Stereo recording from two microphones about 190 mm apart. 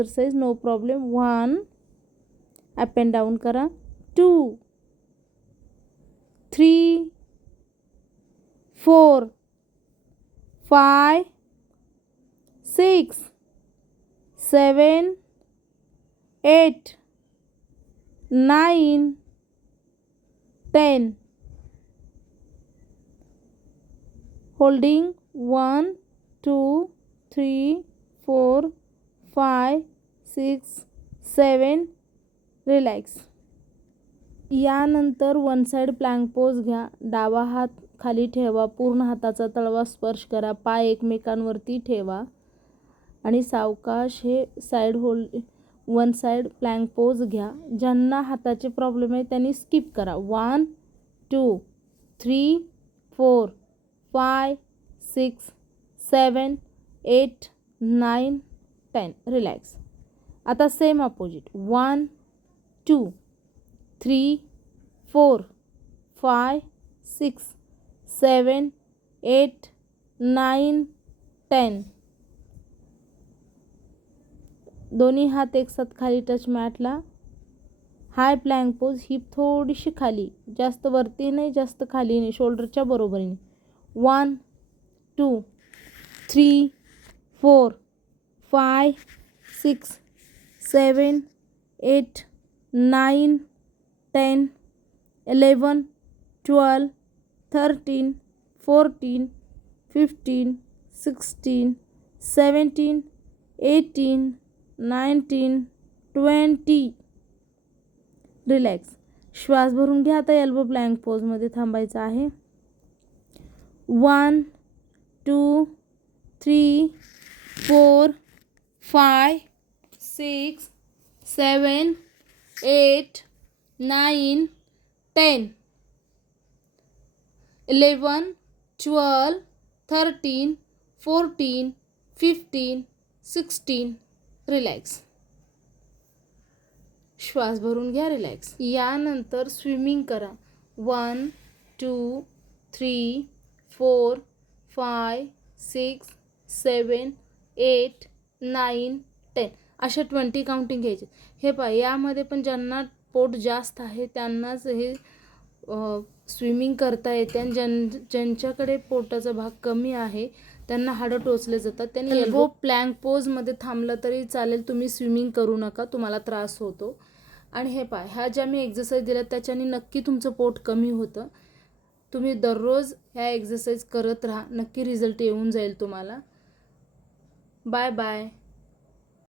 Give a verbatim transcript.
Exercise no problem. One up and down करा. To, three, four, five, six, seven, eight, nine, ten. holding one, two, three, four, five, six, seven. Relax. यानंतर one side plank pose घ्या. डावा हात खाली ठेवा. पूर्ण हाताचा तळवा स्पर्श करा. पाय एकमेकांवरती ठेवा आणि सावकाश हे side hold one side plank pose घ्या. ज्यांना हाताचे प्रॉब्लेम आहे त्यांनी स्किप करा. One, to, three, four, five, six, seven, eight, nine, ten. Relax. आता same opposite. One, to, three, four, five, six, seven, eight, nine, ten. दोन्ही हात एक साथ खाली टच मॅटला. हाय प्लँक पोज. हिप थोडीशी खाली, जास्त वरती नाही जास्त खाली नाही, शोल्डरच्या बरोबरीने. One, to, three, four, five, six, seven, eight, nine, ten, eleven, twelve, thirteen, fourteen, fifteen, sixteen, seventeen, eighteen, nineteen, twenty. Relax. श्वास भरून घ्या. आता एल्बो प्लँक पोजमध्ये थांबायचं आहे. One, to, three, four, five, six, seven, eight, nine, ten, eleven, twelve, thirteen, fourteen, fifteen, sixteen. Relax. श्वास भरून घ्या. Relax. यानंतर स्विमिंग करा. One, to, three, four, five, six, seven, eight, nine, ten. अशा twenty counting घ्यायचे. हे पहा, यामध्ये पण ज्यांना पोट जास्त आहे त्यांनाच हे स्विमिंग करता येते आणि ज्यां ज्यांच्याकडे पोटाचा भाग कमी आहे त्यांना हाडं टोचले जातात. त्यांनी एल्बो प्लँक पोजमध्ये थांबलं तरी चालेल. तुम्ही स्विमिंग करू नका, तुम्हाला त्रास होतो. आणि हे पहा, ह्या ज्या मी एक्सरसाइज दिल्या त्याच्याने नक्की तुमचं पोट कमी होतं. तुम्ही दररोज ह्या एक्सरसाइज करत राहा. नक्की रिझल्ट येऊन जाईल तुम्हाला. Bye bye.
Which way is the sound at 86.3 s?
25° right (ahead or behind).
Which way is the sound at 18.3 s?
5° right (ahead or behind).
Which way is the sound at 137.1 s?
15° right (ahead or behind).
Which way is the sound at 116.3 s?
10° right (ahead or behind).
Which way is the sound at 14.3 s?
10° right (ahead or behind).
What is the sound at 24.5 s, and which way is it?
A woman's voice, 10° right (ahead or behind).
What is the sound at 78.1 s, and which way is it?
A woman's voice, 10° right (ahead or behind).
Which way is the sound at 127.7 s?
20° right (ahead or behind).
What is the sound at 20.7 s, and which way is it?
Speech, 10° right (ahead or behind).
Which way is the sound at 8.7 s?
5° right (ahead or behind).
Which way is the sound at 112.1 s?
10° right (ahead or behind).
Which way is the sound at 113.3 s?
15° right (ahead or behind).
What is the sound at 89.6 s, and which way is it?
A woman's voice, 15° right (ahead or behind).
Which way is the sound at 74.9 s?
5° right (ahead or behind).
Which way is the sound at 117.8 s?
45° right (ahead or behind).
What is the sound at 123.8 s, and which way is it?
A woman's voice, 25° right (ahead or behind).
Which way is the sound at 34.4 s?
15° right (ahead or behind).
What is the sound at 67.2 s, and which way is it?
A woman's voice, 10° right (ahead or behind).